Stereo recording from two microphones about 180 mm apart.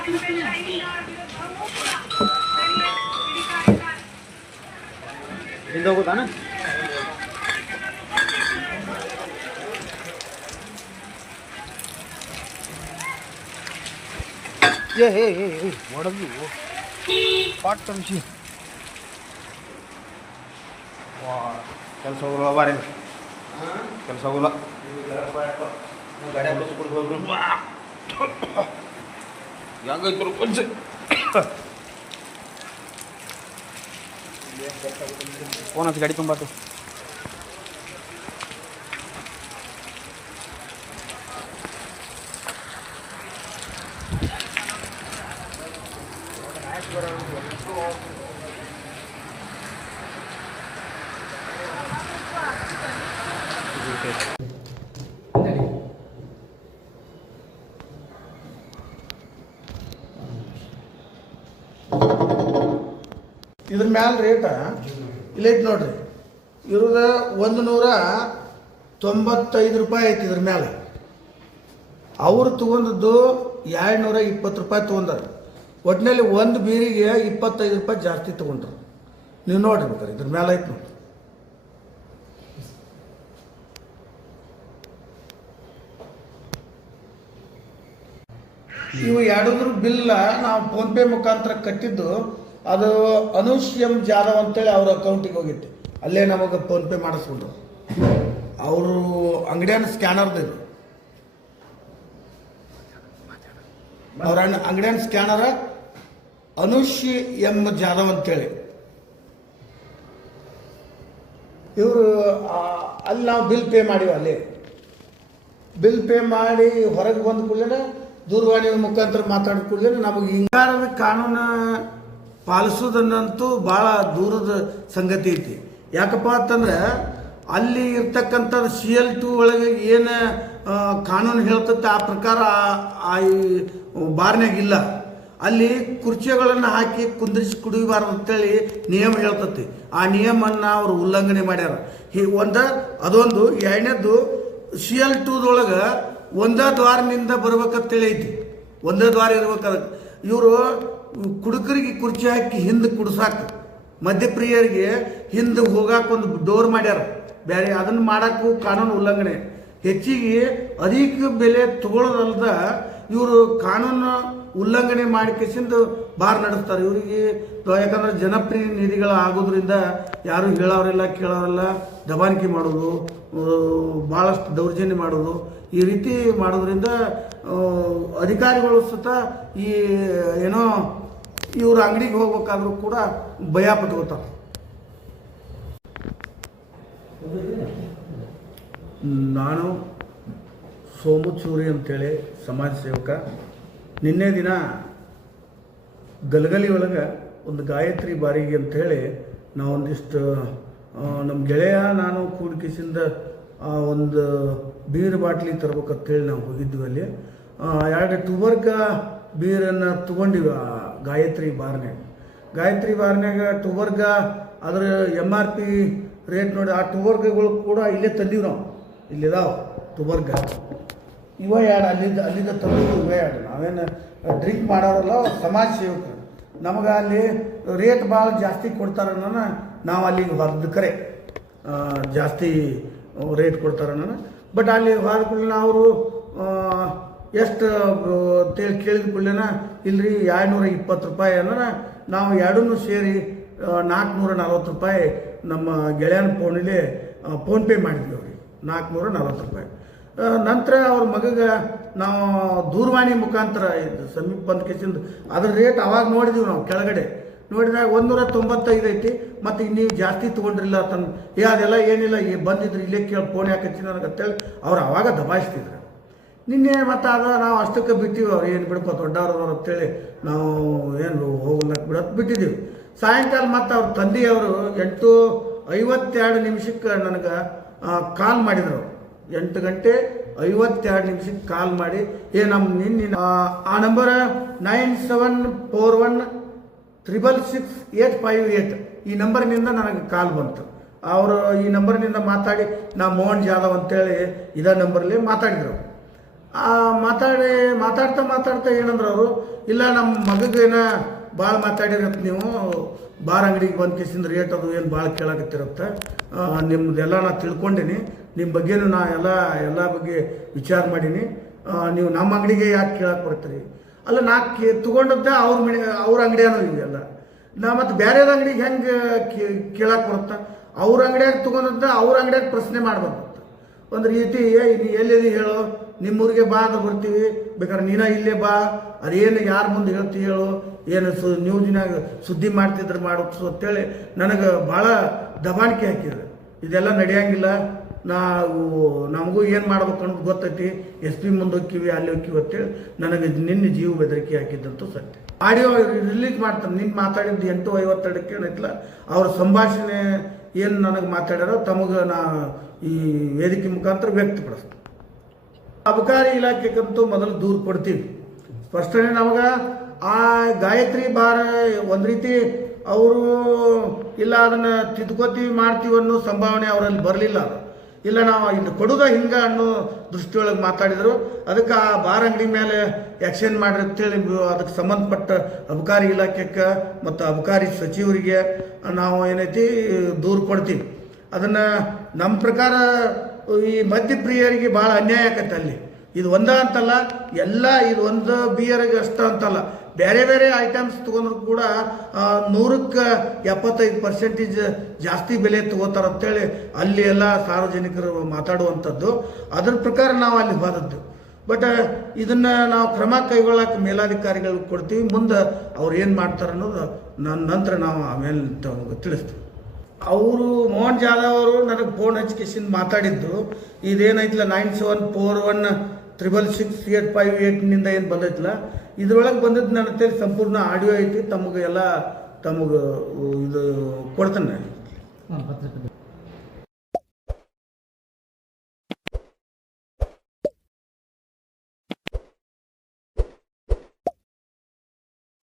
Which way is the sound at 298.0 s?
10° right (ahead or behind).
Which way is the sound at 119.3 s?
20° right (ahead or behind).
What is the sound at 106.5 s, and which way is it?
A man's voice, 75° left (ahead or behind).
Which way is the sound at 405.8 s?
10° right (ahead or behind).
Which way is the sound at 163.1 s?
5° right (ahead or behind).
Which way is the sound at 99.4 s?
70° left (ahead or behind).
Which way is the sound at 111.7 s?
5° left (ahead or behind).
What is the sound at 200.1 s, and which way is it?
A man's voice, 5° right (ahead or behind).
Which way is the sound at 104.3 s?
75° left (ahead or behind).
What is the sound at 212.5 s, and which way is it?
A man's voice, 10° right (ahead or behind).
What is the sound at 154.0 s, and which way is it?
A man's voice, 5° right (ahead or behind).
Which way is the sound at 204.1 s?
10° right (ahead or behind).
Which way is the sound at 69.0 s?
5° right (ahead or behind).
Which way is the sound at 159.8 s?
5° right (ahead or behind).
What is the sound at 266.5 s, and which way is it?
A man's voice, 15° right (ahead or behind).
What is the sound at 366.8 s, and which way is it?
A man's voice, 15° right (ahead or behind).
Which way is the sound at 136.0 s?
Centre (ahead or behind).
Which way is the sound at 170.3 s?
5° right (ahead or behind).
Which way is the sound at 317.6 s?
10° right (ahead or behind).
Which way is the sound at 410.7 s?
10° right (ahead or behind).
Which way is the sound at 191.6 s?
5° right (ahead or behind).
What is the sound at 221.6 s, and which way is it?
A man's voice, 20° right (ahead or behind).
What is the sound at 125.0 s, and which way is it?
Speech, centre (ahead or behind).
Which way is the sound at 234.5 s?
10° right (ahead or behind).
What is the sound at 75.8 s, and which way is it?
A man's voice, 20° right (ahead or behind).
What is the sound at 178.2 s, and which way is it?
Mantra, 15° right (ahead or behind).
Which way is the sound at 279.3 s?
10° right (ahead or behind).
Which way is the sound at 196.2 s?
10° right (ahead or behind).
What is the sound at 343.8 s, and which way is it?
A man's voice, 10° right (ahead or behind).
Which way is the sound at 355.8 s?
15° right (ahead or behind).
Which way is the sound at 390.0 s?
15° right (ahead or behind).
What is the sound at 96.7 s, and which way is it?
A man's voice, 30° left (ahead or behind).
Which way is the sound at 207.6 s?
10° right (ahead or behind).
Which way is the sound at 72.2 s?
15° right (ahead or behind).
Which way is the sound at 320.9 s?
15° right (ahead or behind).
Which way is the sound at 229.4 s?
10° right (ahead or behind).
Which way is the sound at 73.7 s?
25° right (ahead or behind).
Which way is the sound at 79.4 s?
15° right (ahead or behind).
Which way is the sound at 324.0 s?
15° right (ahead or behind).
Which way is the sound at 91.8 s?
Centre (ahead or behind).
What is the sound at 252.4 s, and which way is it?
A man's voice, 10° right (ahead or behind).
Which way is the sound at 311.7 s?
15° right (ahead or behind).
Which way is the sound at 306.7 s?
10° right (ahead or behind).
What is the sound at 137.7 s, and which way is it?
A man's voice, centre (ahead or behind).